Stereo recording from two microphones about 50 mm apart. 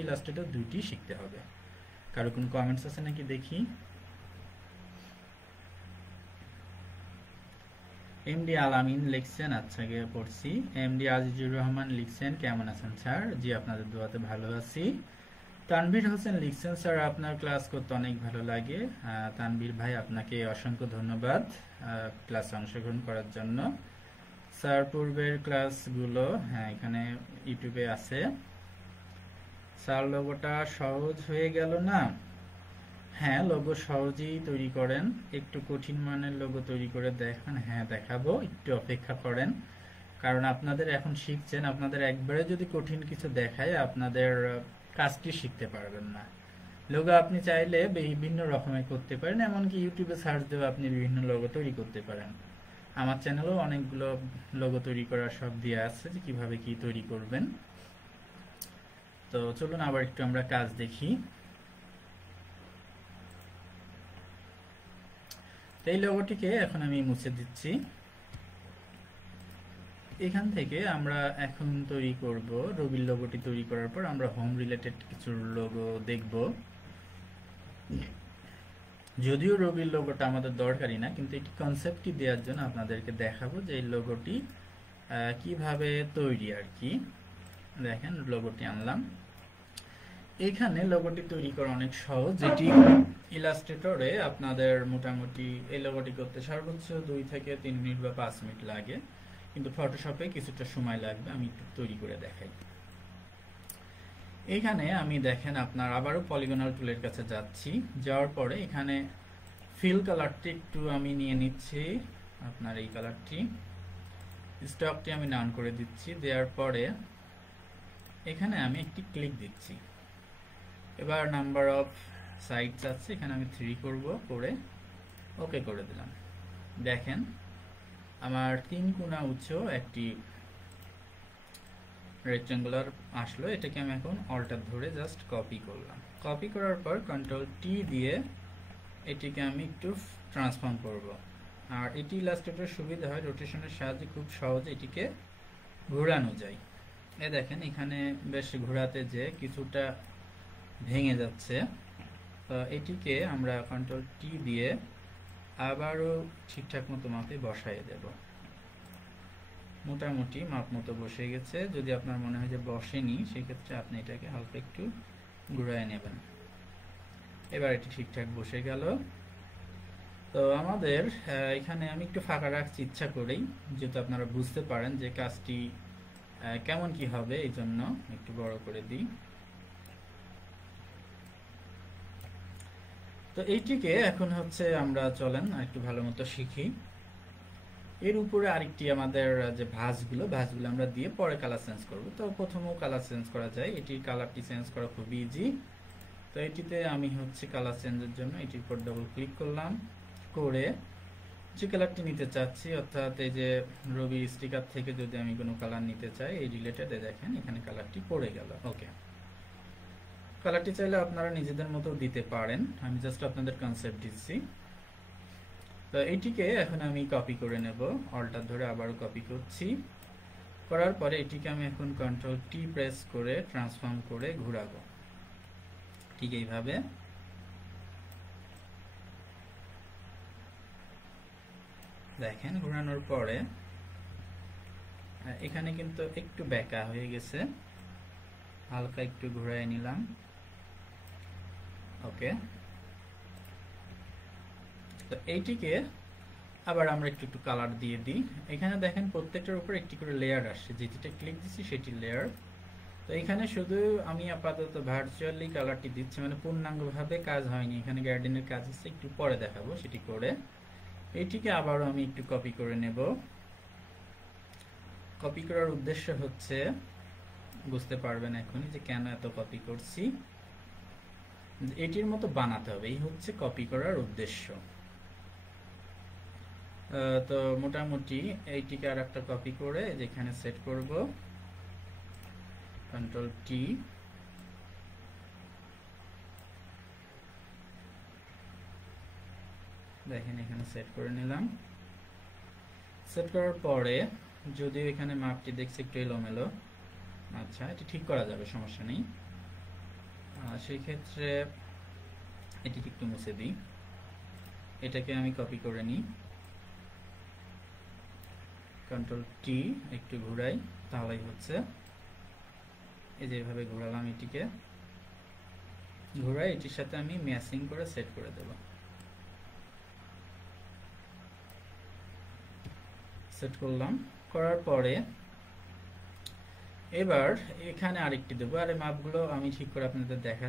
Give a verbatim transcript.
Illustrator দুইটি শিখতে হবে। কারো কোনো কমেন্টস আছে নাকি দেখি। এমডি আলামিন লিখছেন, আচ্ছা গিয়ে পড়ছি। এমডি আজিজুর রহমান লিখছেন, কেমন আছেন স্যার? জি আপনাদের দোয়াতে ভালো আছি। তানভীর হোসেন লিখছেন, স্যার আপনার ক্লাস করতে অনেক ভালো লাগে। তানভীর ভাই আপনাকে অসংখ্য ধন্যবাদ ক্লাসে অংশগ্রহণ করার জন্য। স্যার পূর্বের ক্লাসগুলো হ্যাঁ এখানে ইউটিউবে আছে। স্যার লোগোটা সহজ হয়ে গেল না? হ্যাঁ লোগো সহজেই তৈরি করেন, একটু কঠিন মানের লোগো তৈরি করে দেখান। হ্যাঁ দেখাবো, একটু অপেক্ষা করেন, কারণ আপনাদের এখন শিখছেন, আপনাদের একবারে যদি কঠিন কিছু দেখায় আপনাদের কাজটি শিখতে পারবেন না। লোগো আপনি চাইলে বিভিন্ন রকমের করতে পারেন, এমনকি ইউটিউবে সার্চ দেওয়া আপনি বিভিন্ন লোগো তৈরি করতে পারেন। আমার চ্যানেলেও অনেকগুলো লোগো তৈরি করার সব দেওয়া আছে যে কিভাবে কি তৈরি করবেন। তো চলুন আবার একটু আমরা কাজ দেখি। এই লোগোটিকে এখন আমি মুছে দিচ্ছি। এখান থেকে আমরা এখন তৈরি করব রবির লোগোটি তৈরি করার পর আমরা হোম রিলেটেড কিছু লোগো দেখব। যদিও রবির লোগোটা আমাদের দরকারি না, কিন্তু এই কনসেপ্টটি দেওয়ার জন্য আপনাদেরকে দেখাবো যে এই লোগোটি কিভাবে তৈরি আর কি। দেখেন লোগোটি আনলাম। এখানে লোগোটি তৈরি করা অনেক সহজ, যেটি ইলাস্ট্রেটরে আপনাদের মোটামুটি এই লোগোটি করতে সর্বোচ্চ দুই থেকে তিন মিনিট বা পাঁচ মিনিট লাগে, কিন্তু ফটোশপে কিছুটা সময় লাগবে। আমি একটু তৈরি করে দেখাই। এখানে আমি দেখেন আপনার আবারও পলিগনাল টুলের কাছে যাচ্ছি। যাওয়ার পরে এখানে ফিল কালারটি একটু আমি নিয়ে নিচ্ছি, আপনার এই কালারটি, স্টকটি আমি ডাউন করে দিচ্ছি। দেওয়ার পরে এখানে আমি একটি ক্লিক দিচ্ছি। এবার নাম্বার অফ সাইডস আছে, এখানে আমি থ্রি করব, করে ওকে করে দিলাম। দেখেন আমার তিন কোণা উচ্চ একটি রেক্ট্যাঙ্গুলার আসলো। এটাকে আমি এখন অল্টার ধরে জাস্ট কপি করলাম। কপি করার পর কন্ট্রোল টি দিয়ে এটিকে আমি একটু ট্রান্সফর্ম করব। আর এটি ইলাস্ট্রেটর সুবিধা হয় রোটেশনের সাহায্যে খুব সহজে এটিকে ঘোরানো যায়। এ দেখেন এখানে বেশ ঘোরাতে যে কিছুটা ভেঙে যাচ্ছে, তো এটিকে আমরা কন্ট্রোল টি দিয়ে আবারও ঠিকঠাক মতো মাপে বসাই দেব। মোটামুটি মাপ মতো বসে গেছে। যদি আপনার মনে হয় যে বসেনি, সেক্ষেত্রে আপনি এটাকে হালকা একটু ঘুরায় নেবেন। এবার এটি ঠিকঠাক বসে গেল। তো আমাদের এখানে আমি একটু ফাঁকা রাখছি ইচ্ছা করেই, যেহেতু আপনারা বুঝতে পারেন যে কাজটি কেমন কি হবে, এই জন্য একটু বড় করে দিই। তো এইটিকে এখন হচ্ছে আমরা চলেন একটু ভালো মতো শিখি। এর উপরে আরেকটি আমাদের যে ভাঁজগুলো ভাঁজগুলো আমরা দিয়ে পরে কালার চেঞ্জ করব। তো প্রথমেও কালার চেঞ্জ করা যায়, এটির কালারটি চেঞ্জ করা খুব ইজি। তো এটিতে আমি হচ্ছে কালার চেঞ্জের জন্য এটির উপর ডবল ক্লিক করলাম, করে যে কালারটি নিতে চাচ্ছি, অর্থাৎ এই যে রবি স্টিকার থেকে যদি আমি কোনো কালার নিতে চাই এই রিলেটেড, দেখেন এখানে কালারটি পড়ে গেল। ওকে, কালারটি চাইলে আপনারা নিজেদের মতো দিতে পারেন, আমি জাস্ট আপনাদের কনসেপ্ট দিচ্ছি। তো এইটিকে এখন আমি কপি করে নেব, অল্টার ধরে আবারও কপি করছি, করার পরে এটিকে আমি এখন কন্ট্রোল টি প্রেস করে ট্রান্সফর্ম করে ঘোরাবো, ঠিক এইভাবে। দেখেন ঘোরানোর পরে এখানে কিন্তু একটু বেঁকা হয়ে গেছে, হালকা একটু ঘুরাই নিলাম। ওকে, তো এইটিকে আবার আমরা একটু একটু কালার দিয়ে দিই। এখানে দেখেন প্রত্যেকটার উপর একটি করে লেয়ার আসছে, যেটিতে ক্লিক দিচ্ছি সেটি লেয়ার। তো এখানে শুধু আমি আপাতত ভার্চুয়ালি কালারটি দিচ্ছি, মানে পূর্ণাঙ্গভাবে কাজ হয়নি, এখানে গার্ডেনের কাজ আছে, একটু পরে দেখাবো সেটি করে। এইটিকে আবারও আমি একটু কপি করে নেব। কপি করার উদ্দেশ্য হচ্ছে, বুঝতে পারবেন এখনই যে কেন এত কপি করছি, এটির মতো বানাতে হবে, এই হচ্ছে কপি করার উদ্দেশ্য। তো মোটামুটি এইটিকে আর একটা কপি করে যেখানে সেট করব, কন্ট্রোল টি, দেখেন এখানে সেট করে নিলাম। সেট করার পরে যদিও এখানে মাপটি দেখছি একটু এলোমেলো, আচ্ছা এটি ঠিক করা যাবে, সমস্যা নেই। সেই ক্ষেত্রে এটিকে একটু মুছে দিই, এটাকে আমি কপি করে নিই, কন্ট্রোল টি একটু ঘুরাই, তাহলেই হচ্ছে। এই যেভাবে ঘোরালাম, এটিকে ঘুরাই এটির সাথে আমি ম্যাচিং করে সেট করে দেব। সেট করলাম, করার পরে এবার এখানে আরেকটি দেবো, আর এই মাপগুলো আমি ঠিক করে আপনাদের দেখা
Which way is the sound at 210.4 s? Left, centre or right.
Centre.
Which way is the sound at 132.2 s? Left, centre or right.
Centre.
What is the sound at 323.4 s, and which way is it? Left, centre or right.
A man's voice, centre.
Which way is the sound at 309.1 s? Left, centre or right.
Centre.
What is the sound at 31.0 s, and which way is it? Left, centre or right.
Speech, centre.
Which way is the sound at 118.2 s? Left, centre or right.
Centre.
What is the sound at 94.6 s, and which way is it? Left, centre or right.
Speech, centre.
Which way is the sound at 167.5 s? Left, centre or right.
Centre.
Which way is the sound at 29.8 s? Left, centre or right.
Centre.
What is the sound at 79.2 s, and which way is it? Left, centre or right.
A man's voice, centre.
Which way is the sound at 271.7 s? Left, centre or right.
Centre.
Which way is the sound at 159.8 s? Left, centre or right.
Centre.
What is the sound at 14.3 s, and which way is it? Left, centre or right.
Speech, centre.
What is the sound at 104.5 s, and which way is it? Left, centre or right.
Speech, centre.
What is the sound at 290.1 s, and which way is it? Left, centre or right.
Speech, centre.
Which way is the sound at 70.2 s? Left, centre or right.
Centre.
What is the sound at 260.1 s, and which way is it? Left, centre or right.
Speech, right.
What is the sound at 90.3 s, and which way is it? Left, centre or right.
A man's voice, centre.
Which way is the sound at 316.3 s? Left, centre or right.
Centre.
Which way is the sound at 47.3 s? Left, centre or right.
Centre.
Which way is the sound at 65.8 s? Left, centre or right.
Centre.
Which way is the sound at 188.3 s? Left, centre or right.
Centre.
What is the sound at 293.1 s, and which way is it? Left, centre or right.
Speech, centre.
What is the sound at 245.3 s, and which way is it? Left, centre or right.
A man's voice, centre.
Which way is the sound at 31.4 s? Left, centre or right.
Centre.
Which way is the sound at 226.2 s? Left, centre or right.
Centre.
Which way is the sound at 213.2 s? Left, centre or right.
Centre.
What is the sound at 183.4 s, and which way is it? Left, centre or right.
Speech, centre.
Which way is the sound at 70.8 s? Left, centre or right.
Centre.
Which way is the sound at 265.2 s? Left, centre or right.
Centre.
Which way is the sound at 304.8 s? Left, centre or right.
Centre.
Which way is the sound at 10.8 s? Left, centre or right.
Centre.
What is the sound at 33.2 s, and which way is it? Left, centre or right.
Speech, centre.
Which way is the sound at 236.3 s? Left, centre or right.
Centre.